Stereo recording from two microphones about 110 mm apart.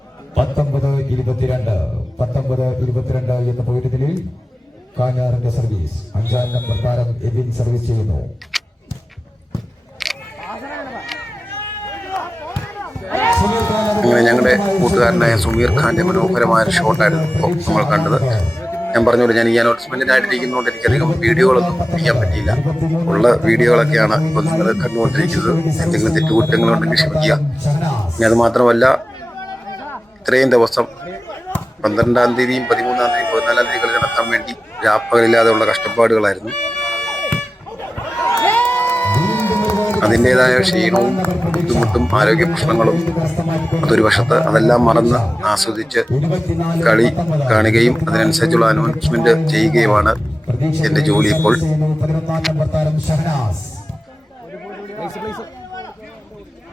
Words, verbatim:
പത്തൊമ്പത് ഇരുപത്തിരണ്ട് പത്തൊമ്പത് ഇരുപത്തിരണ്ട് എന്ന പോയിന്റിൽ കാഞ്ഞാറിന്റെ സർവീസ്. അഞ്ചാം നമ്പർ താരം എബിൻ സർവീസ് ചെയ്യുന്നു. അങ്ങനെ ഞങ്ങളുടെ കൂട്ടുകാരനായ സുമീർ ഖാന്റെ മനോഹരമായ ഷോട്ടായിരുന്നു ഇപ്പോൾ നമ്മൾ കണ്ടത്. ഞാൻ പറഞ്ഞോളൂ, ഞാൻ ഈ അനൗൺസ്മെന്റിനായിട്ടിരിക്കുന്നതുകൊണ്ട് എനിക്കധികം വീഡിയോകളൊന്നും ചെയ്യാൻ പറ്റിയില്ല. ഉള്ള വീഡിയോകളൊക്കെയാണ് ഇപ്പോൾ നിങ്ങൾ കണ്ടുകൊണ്ടിരിക്കുന്നത്. എന്തെങ്കിലും തെറ്റുകുറ്റങ്ങളുണ്ടെങ്കിൽ ക്ഷമിക്കുക. ഇനി അത് മാത്രമല്ല, ഇത്രയും ദിവസം പന്ത്രണ്ടാം തീയതിയും പതിമൂന്നാം തീയതിയും പതിനാലാം തീയതി കളി നടത്താൻ വേണ്ടി രാപ്പകലില്ലാതെയുള്ള കഷ്ടപ്പാടുകളായിരുന്നു. അതിൻ്റെതായ ക്ഷീണവും ബുദ്ധിമുട്ടും ആരോഗ്യ പ്രശ്നങ്ങളും അതൊരു വശത്ത്, അതെല്ലാം മറന്ന് ആസ്വദിച്ച് കളി കാണുകയും അതിനനുസരിച്ചുള്ള അനൗൺസ്മെന്റ് ചെയ്യുകയുമാണ് എൻ്റെ ജോലി ഇപ്പോൾ.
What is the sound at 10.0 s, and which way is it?
Single-lens reflex camera, centre (ahead or behind).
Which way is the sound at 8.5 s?
Centre (ahead or behind).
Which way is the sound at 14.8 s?
Centre (ahead or behind).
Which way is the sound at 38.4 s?
15° left (ahead or behind).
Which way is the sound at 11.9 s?
15° left (ahead or behind).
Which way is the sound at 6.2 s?
20° left (ahead or behind).